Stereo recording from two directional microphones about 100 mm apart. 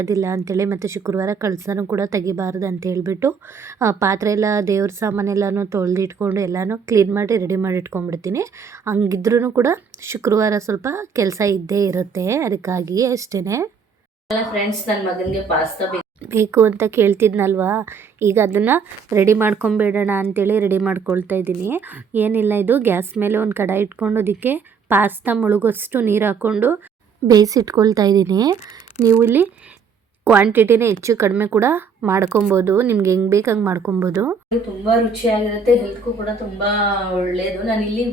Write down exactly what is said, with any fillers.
ಅದಿಲ್ಲ ಅಂತೇಳಿ ಮತ್ತು ಶುಕ್ರವಾರ ಕಳಸನೂ ಕೂಡ ತೆಗಿಬಾರ್ದು ಅಂತ ಹೇಳ್ಬಿಟ್ಟು ಪಾತ್ರೆ ಎಲ್ಲ ದೇವ್ರ ಸಾಮಾನೆಲ್ಲನೂ ತೊಳೆದಿಟ್ಕೊಂಡು ಎಲ್ಲನೂ ಕ್ಲೀನ್ ಮಾಡಿ ರೆಡಿ ಮಾಡಿ ಇಟ್ಕೊಂಡ್ಬಿಡ್ತೀನಿ. ಹಂಗಿದ್ರೂ ಕೂಡ ಶುಕ್ರವಾರ ಸ್ವಲ್ಪ ಕೆಲಸ ಇದ್ದೇ ಇರುತ್ತೆ, ಅದಕ್ಕಾಗಿ ಅಷ್ಟೇ. ಫ್ರೆಂಡ್ಸ್, ನನ್ನ ಮಗನಿಗೆ ಪಾಸ್ತಾ ಬೇಕು ಅಂತ ಕೇಳ್ತಿದ್ನಲ್ವಾ, ಈಗ ಅದನ್ನು ರೆಡಿ ಮಾಡ್ಕೊಂಬೇಡೋಣ ಅಂತೇಳಿ ರೆಡಿ ಮಾಡ್ಕೊಳ್ತಾ ಇದ್ದೀನಿ. ಏನಿಲ್ಲ, ಇದು ಗ್ಯಾಸ್ ಮೇಲೆ ಒಂದು ಕಡಾಯಿ ಇಟ್ಕೊಂಡು ಅದಕ್ಕೆ ಪಾಸ್ತಾ ಮುಳುಗೋಷ್ಟು ನೀರು ಹಾಕ್ಕೊಂಡು ಬೇಯಿಸಿಟ್ಕೊಳ್ತಾ ಇದ್ದೀನಿ. ನೀವು ಇಲ್ಲಿ ಕ್ವಾಂಟಿಟಿನೇ ಹೆಚ್ಚು ಕಡಿಮೆ ಕೂಡ ಮಾಡ್ಕೊಬೋದು, ನಿಮ್ಗೆ ಹೆಂಗೆ ಬೇಕು ಹಂಗೆ ಮಾಡ್ಕೊಬೋದು. ತುಂಬ ರುಚಿಯಾಗಿರುತ್ತೆ, ಹೆಲ್ತ್ಗೂ ಕೂಡ ತುಂಬ ಒಳ್ಳೆಯದು. ನಾನಿಲ್ಲಿ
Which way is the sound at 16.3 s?
25° right (ahead or behind).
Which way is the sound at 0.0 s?
30° right (ahead or behind).